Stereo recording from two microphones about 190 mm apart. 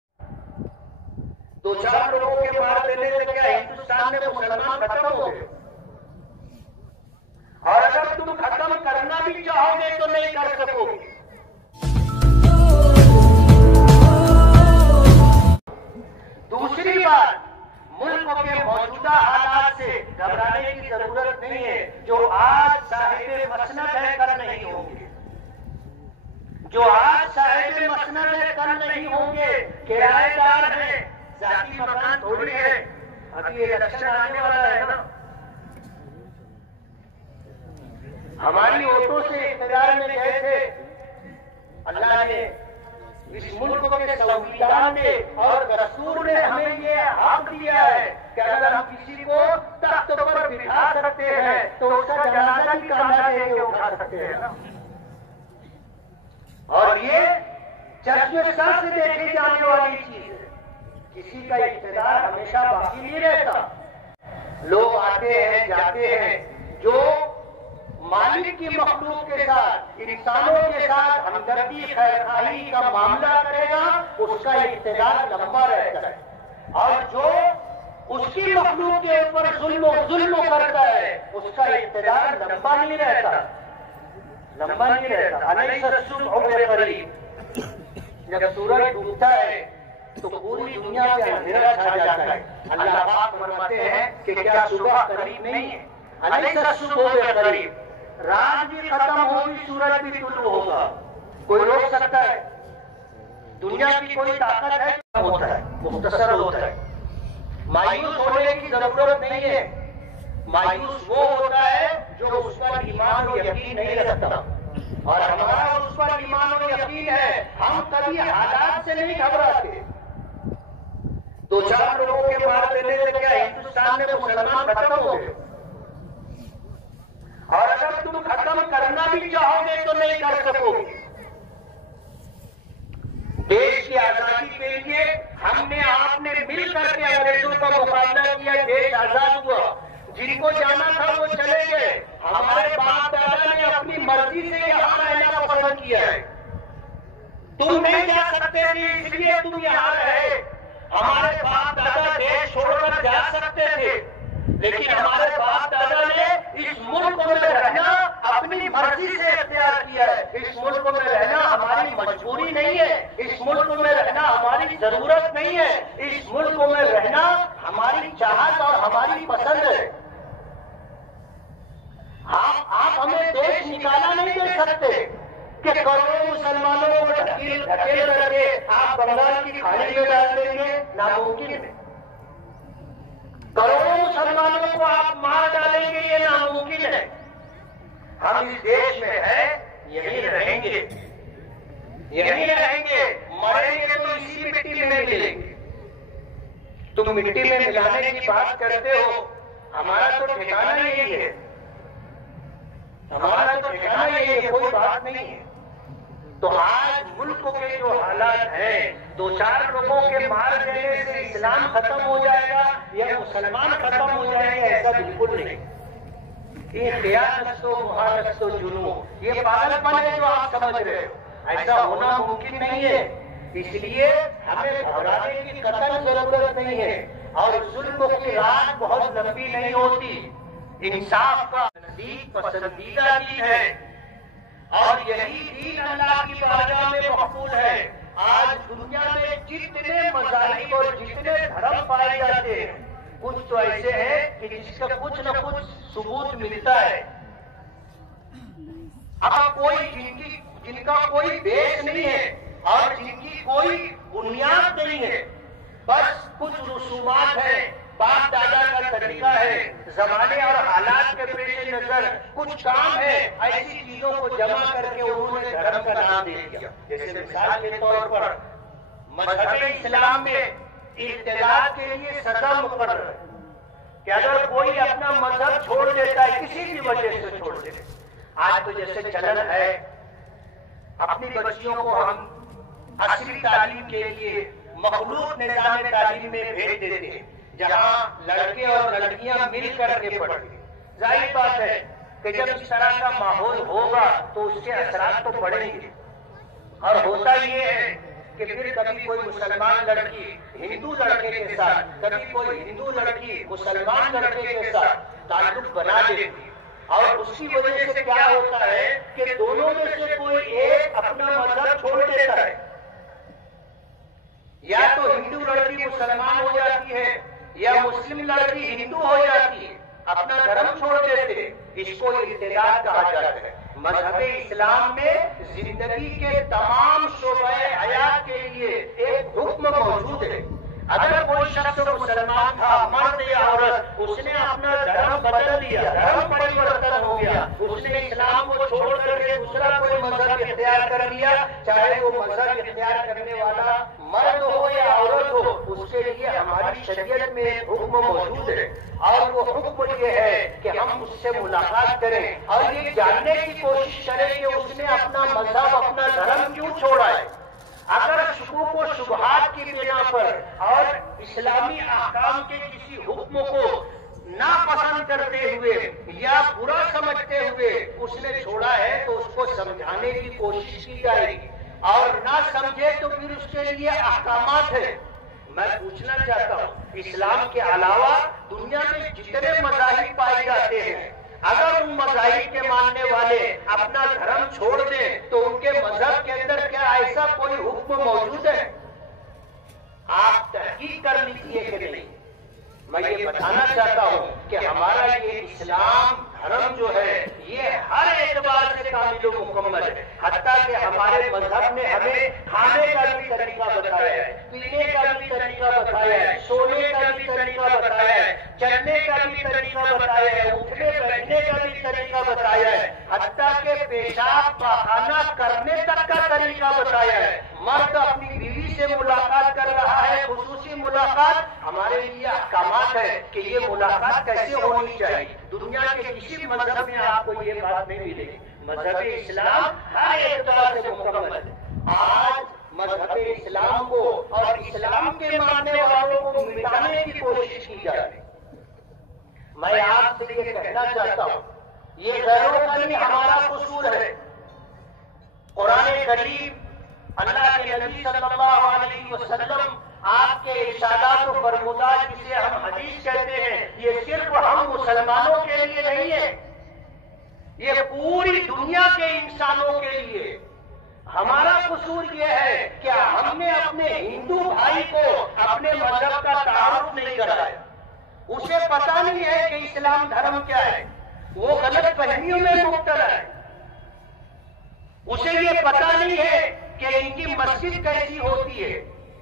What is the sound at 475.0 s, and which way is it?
A man's voice, 55° right (ahead or behind).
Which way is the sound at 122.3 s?
35° right (ahead or behind).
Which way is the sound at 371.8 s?
55° right (ahead or behind).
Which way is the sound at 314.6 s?
50° right (ahead or behind).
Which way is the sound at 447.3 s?
55° left (ahead or behind).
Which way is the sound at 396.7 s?
55° right (ahead or behind).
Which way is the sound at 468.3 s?
65° right (ahead or behind).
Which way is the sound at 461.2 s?
55° left (ahead or behind).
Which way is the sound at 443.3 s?
50° left (ahead or behind).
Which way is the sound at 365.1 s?
60° right (ahead or behind).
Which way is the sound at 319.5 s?
55° right (ahead or behind).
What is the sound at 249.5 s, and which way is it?
Speech, 55° right (ahead or behind).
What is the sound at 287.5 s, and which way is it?
A man's voice, 50° right (ahead or behind).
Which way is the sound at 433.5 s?
30° right (ahead or behind).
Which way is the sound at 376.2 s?
60° right (ahead or behind).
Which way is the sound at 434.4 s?
45° left (ahead or behind).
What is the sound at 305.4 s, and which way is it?
A man's voice, 65° right (ahead or behind).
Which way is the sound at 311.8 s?
40° right (ahead or behind).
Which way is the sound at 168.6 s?
25° left (ahead or behind).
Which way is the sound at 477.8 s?
50° right (ahead or behind).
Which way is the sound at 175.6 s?
45° left (ahead or behind).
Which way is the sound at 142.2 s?
35° left (ahead or behind).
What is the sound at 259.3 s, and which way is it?
A man's voice, 65° right (ahead or behind).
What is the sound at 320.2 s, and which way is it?
A man's voice, 55° right (ahead or behind).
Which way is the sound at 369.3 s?
55° right (ahead or behind).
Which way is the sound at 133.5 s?
65° right (ahead or behind).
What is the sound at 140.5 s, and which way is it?
A man's voice, 45° right (ahead or behind).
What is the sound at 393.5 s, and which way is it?
A man's voice, 40° right (ahead or behind).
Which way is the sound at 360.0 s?
55° left (ahead or behind).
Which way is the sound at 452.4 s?
40° left (ahead or behind).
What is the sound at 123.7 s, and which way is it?
A man's voice, 55° right (ahead or behind).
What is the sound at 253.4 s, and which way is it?
A man's voice, 40° right (ahead or behind).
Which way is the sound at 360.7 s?
50° left (ahead or behind).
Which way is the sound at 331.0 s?
10° right (ahead or behind).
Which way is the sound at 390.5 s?
45° right (ahead or behind).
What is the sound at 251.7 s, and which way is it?
A man's voice, 35° right (ahead or behind).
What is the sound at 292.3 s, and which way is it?
A man's voice, 55° right (ahead or behind).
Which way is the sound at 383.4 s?
55° right (ahead or behind).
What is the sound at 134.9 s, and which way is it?
A man's voice, 60° right (ahead or behind).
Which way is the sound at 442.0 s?
25° left (ahead or behind).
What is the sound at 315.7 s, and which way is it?
A man's voice, 55° right (ahead or behind).